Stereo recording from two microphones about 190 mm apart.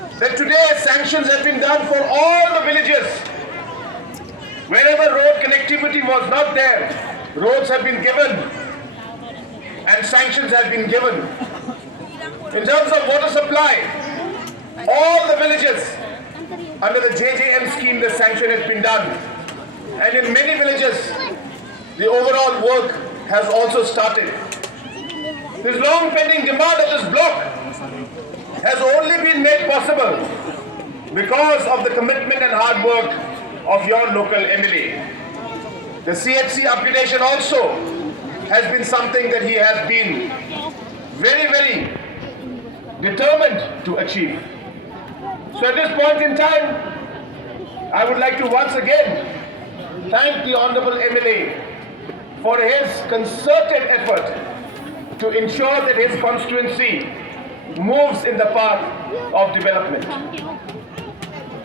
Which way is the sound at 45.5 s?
30° right (ahead or behind).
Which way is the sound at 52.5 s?
30° right (ahead or behind).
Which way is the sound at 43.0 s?
30° right (ahead or behind).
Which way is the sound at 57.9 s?
30° right (ahead or behind).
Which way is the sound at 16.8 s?
25° right (ahead or behind).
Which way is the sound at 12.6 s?
25° right (ahead or behind).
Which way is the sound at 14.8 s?
25° right (ahead or behind).